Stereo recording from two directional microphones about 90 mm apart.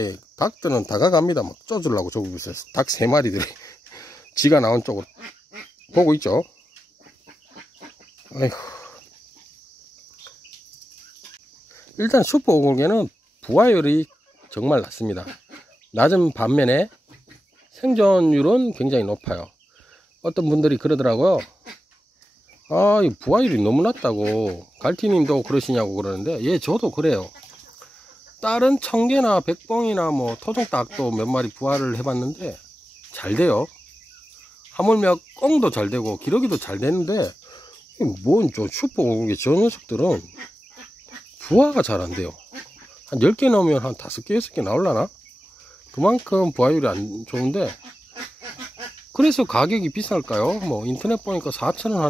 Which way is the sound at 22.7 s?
25° left (ahead or behind).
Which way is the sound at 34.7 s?
20° left (ahead or behind).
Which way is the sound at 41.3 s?
15° left (ahead or behind).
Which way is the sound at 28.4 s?
10° left (ahead or behind).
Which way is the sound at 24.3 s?
Centre (ahead or behind).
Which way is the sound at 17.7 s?
Centre (ahead or behind).